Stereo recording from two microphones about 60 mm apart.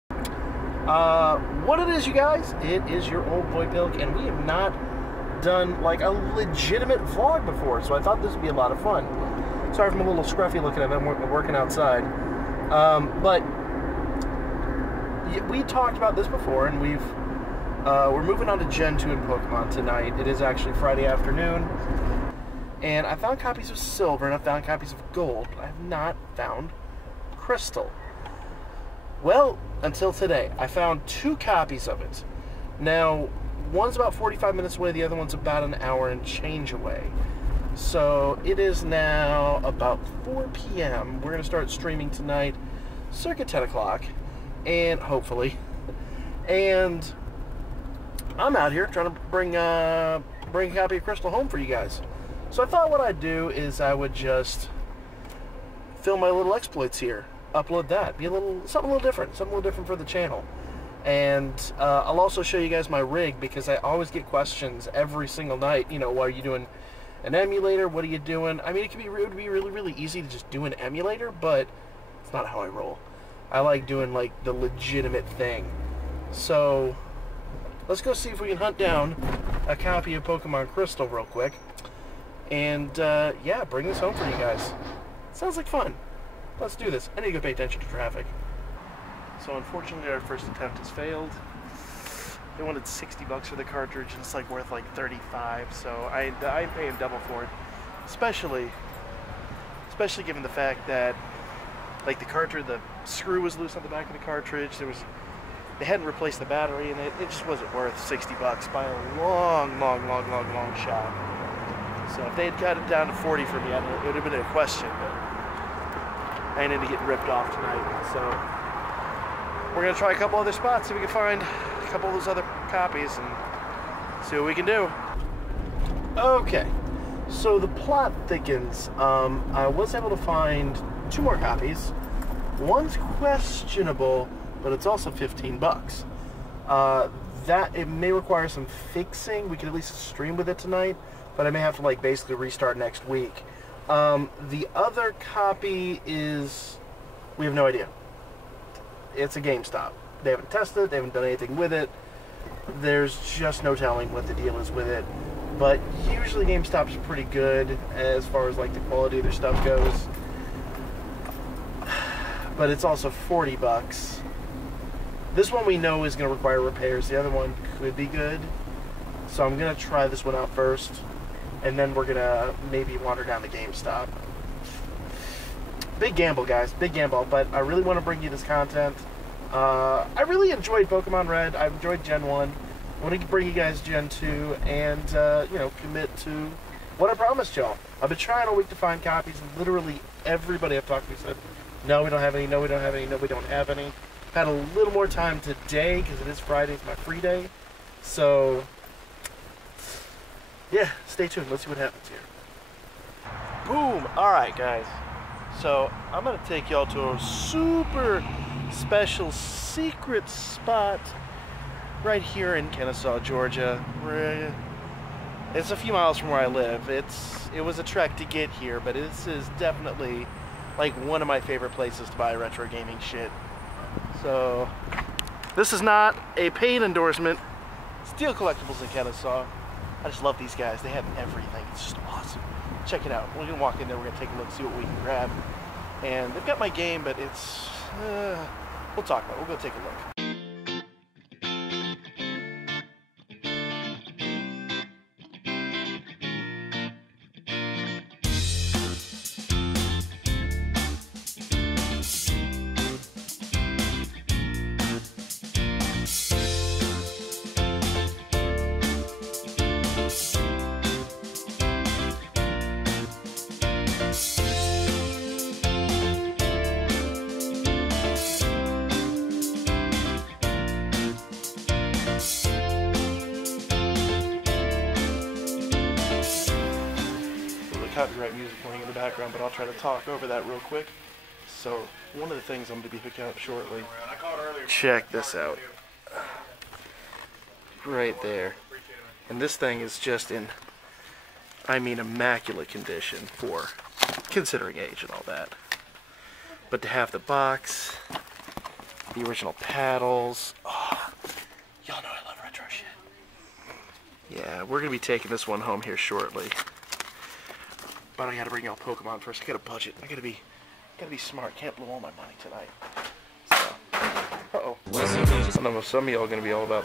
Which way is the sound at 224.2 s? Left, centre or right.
Left.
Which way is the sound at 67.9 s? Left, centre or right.
Left.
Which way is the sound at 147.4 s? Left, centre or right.
Left.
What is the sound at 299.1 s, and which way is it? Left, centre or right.
Speech, centre.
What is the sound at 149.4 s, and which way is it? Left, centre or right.
Speech, left.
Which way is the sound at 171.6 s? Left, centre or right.
Left.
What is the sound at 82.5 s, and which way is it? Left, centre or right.
Speech, centre.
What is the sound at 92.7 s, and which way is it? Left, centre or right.
Speech, centre.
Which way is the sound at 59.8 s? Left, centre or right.
Left.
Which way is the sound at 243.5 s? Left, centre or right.
Centre.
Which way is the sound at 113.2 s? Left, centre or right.
Centre.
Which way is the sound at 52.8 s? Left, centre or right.
Centre.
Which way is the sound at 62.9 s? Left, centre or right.
Centre.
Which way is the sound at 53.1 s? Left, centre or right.
Left.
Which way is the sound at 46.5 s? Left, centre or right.
Centre.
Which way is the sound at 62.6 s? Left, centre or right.
Centre.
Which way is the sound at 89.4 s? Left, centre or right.
Centre.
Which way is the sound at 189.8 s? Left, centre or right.
Centre.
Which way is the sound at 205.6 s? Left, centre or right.
Centre.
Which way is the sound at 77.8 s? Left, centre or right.
Centre.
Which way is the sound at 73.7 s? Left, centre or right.
Left.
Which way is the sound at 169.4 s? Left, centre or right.
Centre.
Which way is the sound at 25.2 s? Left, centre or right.
Left.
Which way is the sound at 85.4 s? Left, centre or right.
Centre.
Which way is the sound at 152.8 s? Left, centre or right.
Left.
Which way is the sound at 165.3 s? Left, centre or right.
Centre.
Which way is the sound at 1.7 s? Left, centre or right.
Centre.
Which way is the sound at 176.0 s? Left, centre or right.
Centre.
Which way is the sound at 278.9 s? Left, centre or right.
Centre.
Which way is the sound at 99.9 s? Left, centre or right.
Centre.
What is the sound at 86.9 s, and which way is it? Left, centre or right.
Speech, centre.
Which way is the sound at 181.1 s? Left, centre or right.
Left.